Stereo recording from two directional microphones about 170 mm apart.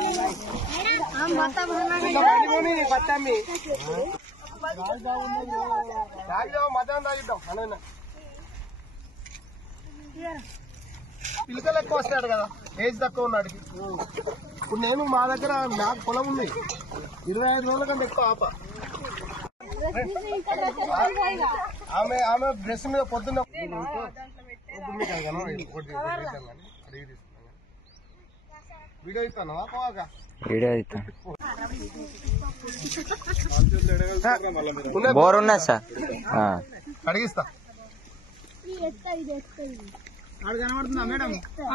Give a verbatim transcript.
పిల్లకలు ఎక్కువ వస్తాడు కదా, ఏజ్ తక్కువ ఉన్నాడికి. ఇప్పుడు నేను మా దగ్గర నాకు పొలం ఉంది, ఇరవై ఐదు రోజుల కంటే ఎక్కువ ఆప. ఆమె ఆమె డ్రెస్ మీద పొద్దున్న వీడియో ఇస్తాను బోర్ ఉన్నది సార్, అడిగిస్తా. కనబడుతుందా మేడం?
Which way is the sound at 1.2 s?
10° left (ahead or behind).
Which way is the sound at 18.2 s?
50° left (ahead or behind).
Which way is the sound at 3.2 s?
35° right (ahead or behind).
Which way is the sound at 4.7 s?
20° right (ahead or behind).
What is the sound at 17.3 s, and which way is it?
Speech, 40° left (ahead or behind).